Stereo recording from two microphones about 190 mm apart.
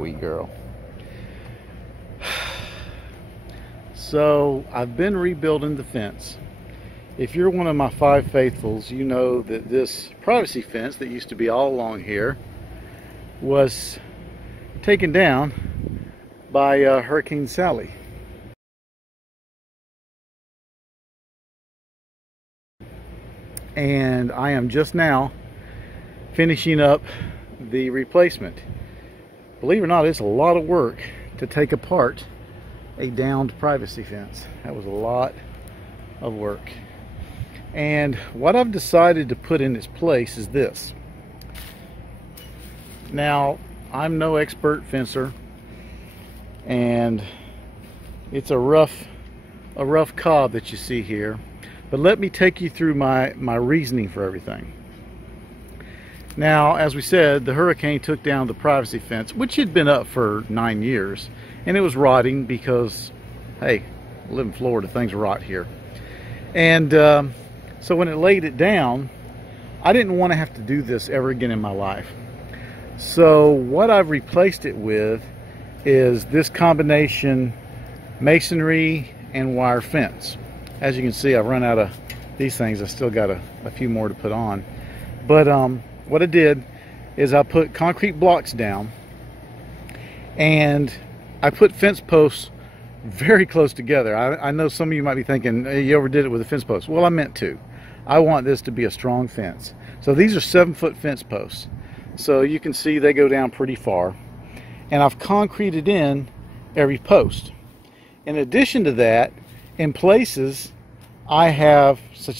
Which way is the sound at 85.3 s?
10° right (ahead or behind).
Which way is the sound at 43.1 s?
Centre (ahead or behind).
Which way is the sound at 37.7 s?
5° right (ahead or behind).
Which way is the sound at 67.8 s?
5° right (ahead or behind).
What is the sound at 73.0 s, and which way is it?
Speech, 15° right (ahead or behind).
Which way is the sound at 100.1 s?
5° right (ahead or behind).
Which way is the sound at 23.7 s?
10° right (ahead or behind).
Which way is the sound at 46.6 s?
5° right (ahead or behind).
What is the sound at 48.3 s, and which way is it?
Speech, centre (ahead or behind).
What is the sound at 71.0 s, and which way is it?
Speech, 10° right (ahead or behind).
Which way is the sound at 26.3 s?
10° right (ahead or behind).